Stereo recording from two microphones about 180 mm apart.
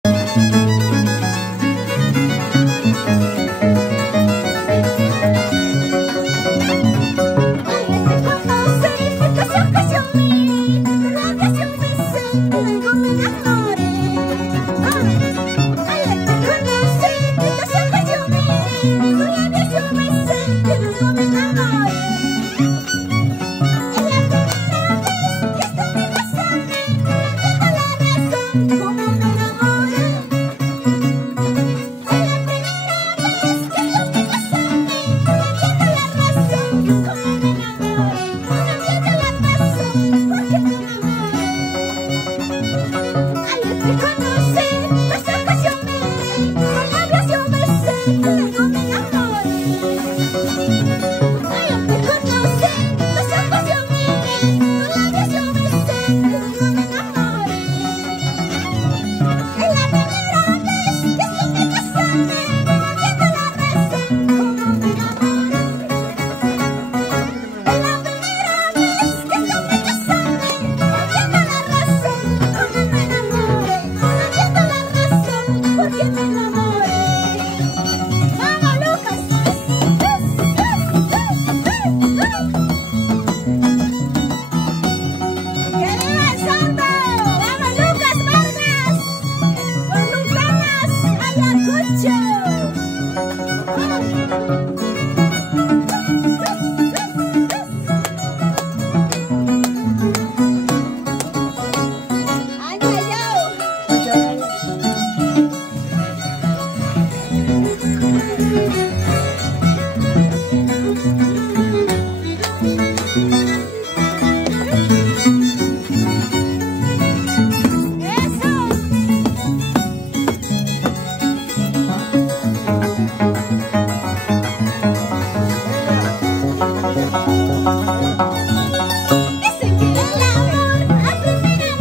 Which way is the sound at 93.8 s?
10° left (ahead or behind).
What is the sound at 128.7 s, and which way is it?
Music, 35° left (ahead or behind).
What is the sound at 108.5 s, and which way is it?
Music, 60° left (ahead or behind).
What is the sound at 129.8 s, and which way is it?
Music, 5° left (ahead or behind).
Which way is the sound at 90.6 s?
15° right (ahead or behind).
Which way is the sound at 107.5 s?
40° left (ahead or behind).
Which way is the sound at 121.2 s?
40° left (ahead or behind).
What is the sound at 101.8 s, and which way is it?
Music, 30° left (ahead or behind).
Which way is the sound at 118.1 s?
5° left (ahead or behind).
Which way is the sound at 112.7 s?
75° left (ahead or behind).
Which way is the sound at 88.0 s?
10° left (ahead or behind).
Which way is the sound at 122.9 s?
10° left (ahead or behind).